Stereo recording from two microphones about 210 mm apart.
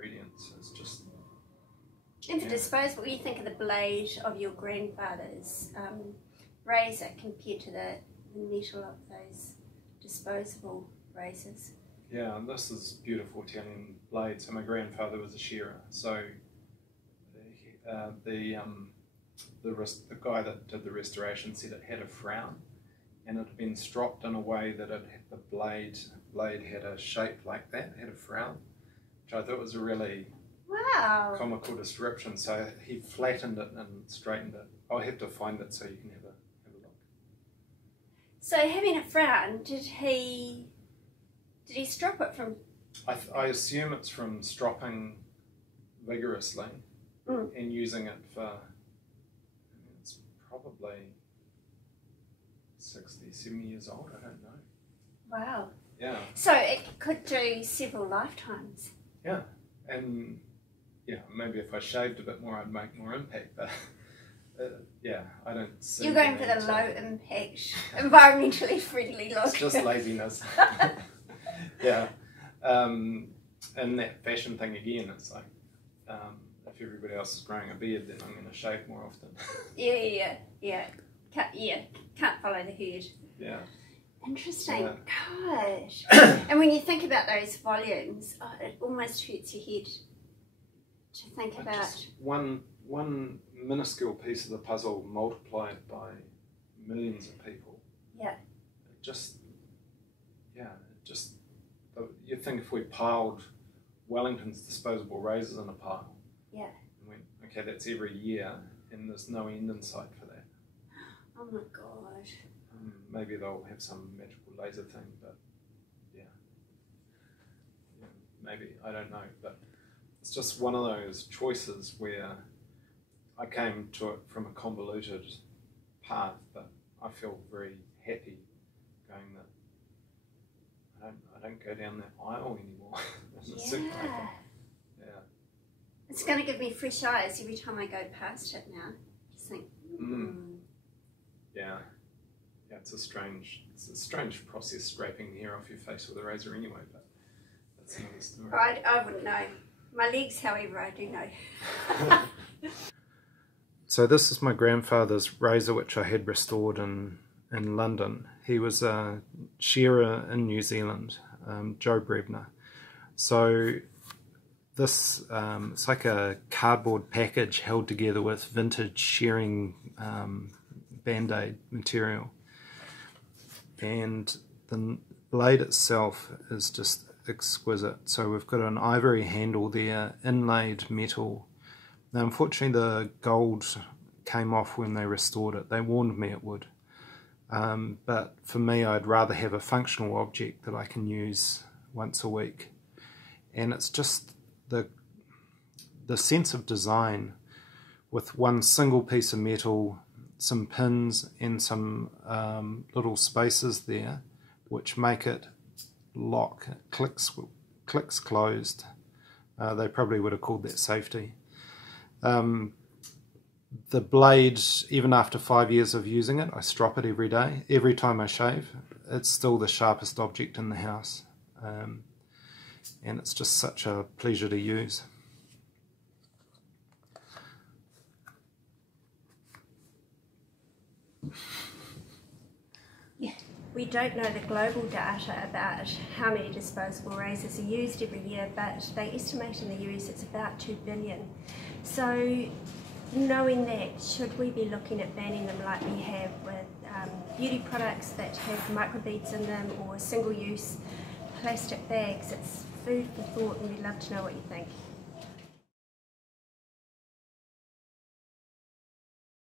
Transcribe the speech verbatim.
ingredients. It's just. And to yeah. dispose, what do you think of the blade of your grandfather's um, razor compared to the, the metal of those disposable razors? Yeah, and this is beautiful Italian blade. So my grandfather was a shearer. So the uh, the um, the, rest, the guy that did the restoration said it had a frown, and it had been stropped in a way that it the blade blade had a shape like that, had a frown, which I thought was a really wow comical description. So he flattened it and straightened it. I'll have to find it so you can have a have a look. So having a frown, did he did he strop it from? I th I assume it's from stropping vigorously mm. and using it for. It's probably sixty, seventy years old. I don't know. Wow. Yeah. So it could do several lifetimes. Yeah, and yeah, maybe if I shaved a bit more, I'd make more impact. But uh, yeah, I don't see. You're going for the low impact, environmentally friendly look. It's just laziness. Yeah, um, and that fashion thing again. It's like um, if everybody else is growing a beard, then I'm going to shave more often. yeah, yeah, yeah. Can't, yeah, can't follow the herd. Yeah. Interesting. Yeah. Gosh. And when you think about those volumes, oh, it almost hurts your head to think I about. Just one one minuscule piece of the puzzle multiplied by millions of people. Yeah. It just, yeah, it just, you think if we piled Wellington's disposable razors in a pile. Yeah. And went, okay, that's every year, and there's no end in sight for that. Oh my God. Um, maybe they'll have some magical laser thing, but yeah. yeah. Maybe, I don't know. But it's just one of those choices where I came to it from a convoluted path, but I feel very happy going that I don't, I don't go down that aisle anymore. in the yeah. supermarket. Yeah. It's going to give me fresh eyes every time I go past it now. Just think, mm. Mm. Yeah. Yeah, it's a strange, it's a strange process scraping the hair off your face with a razor anyway, but that's another story. I, I wouldn't know. My legs, however, I do know. So this is my grandfather's razor, which I had restored in, in London. He was a shearer in New Zealand, um, Joe Brebner. So this, um, it's like a cardboard package held together with vintage shearing um, Band-Aid material. And the blade itself is just exquisite. So we've got an ivory handle there, inlaid metal. Now unfortunately the gold came off when they restored it. They warned me it would. Um, but for me, I'd rather have a functional object that I can use once a week. And it's just the, the sense of design with one single piece of metal, some pins and some um, little spaces there which make it lock. It clicks, clicks closed. Uh, they probably would have called that safety. Um, the blade, even after five years of using it, I strop it every day. Every time I shave, it's still the sharpest object in the house. Um, and it's just such a pleasure to use. Yeah, we don't know the global data about how many disposable razors are used every year, but they estimate in the U S it's about two billion. So knowing that, should we be looking at banning them like we have with um, beauty products that have microbeads in them or single-use plastic bags? It's food for thought, and we'd love to know what you think.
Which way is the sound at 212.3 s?
15° left (ahead or behind).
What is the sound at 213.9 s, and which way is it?
Speech, 15° left (ahead or behind).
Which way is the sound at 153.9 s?
10° left (ahead or behind).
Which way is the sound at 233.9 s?
5° right (ahead or behind).